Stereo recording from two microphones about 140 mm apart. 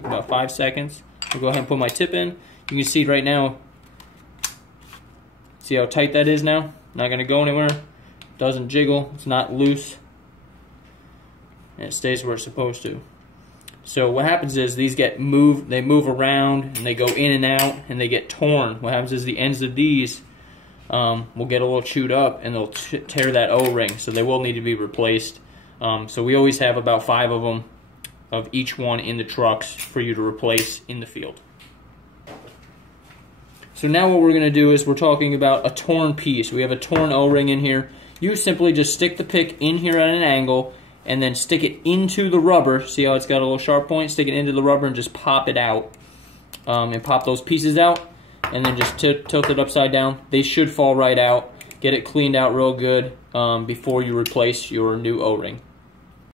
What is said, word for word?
about five seconds. I'll go ahead and put my tip in. You can see right now, see how tight that is now? Not gonna go anywhere. Doesn't jiggle, it's not loose. And it stays where it's supposed to. So what happens is these get moved, they move around and they go in and out and they get torn. What happens is the ends of these um, will get a little chewed up and they'll t tear that O-ring, so they will need to be replaced. Um, so we always have about five of them of each one in the trucks for you to replace in the field. So now what we're going to do is we're talking about a torn piece. We have a torn O-ring in here. You simply just stick the pick in here at an angle and then stick it into the rubber. See how it's got a little sharp point? Stick it into the rubber and just pop it out. Um, and pop those pieces out and then just tilt it upside down. They should fall right out. Get it cleaned out real good um, before you replace your new O-ring.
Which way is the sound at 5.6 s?
50° left (ahead or behind).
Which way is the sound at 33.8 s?
55° left (ahead or behind).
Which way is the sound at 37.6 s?
50° left (ahead or behind).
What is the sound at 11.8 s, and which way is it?
Speech, 60° left (ahead or behind).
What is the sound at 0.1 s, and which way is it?
Speech, 55° left (ahead or behind).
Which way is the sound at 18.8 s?
55° left (ahead or behind).